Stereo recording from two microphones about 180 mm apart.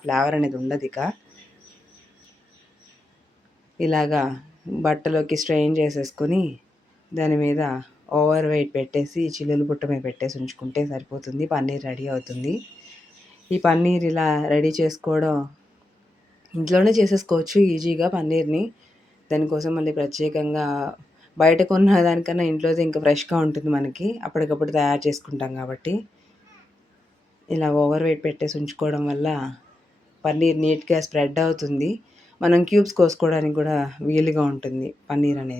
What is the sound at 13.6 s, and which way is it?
Speech, centre (ahead or behind).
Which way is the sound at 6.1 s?
Centre (ahead or behind).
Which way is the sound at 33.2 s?
Centre (ahead or behind).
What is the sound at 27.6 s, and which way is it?
Speech, centre (ahead or behind).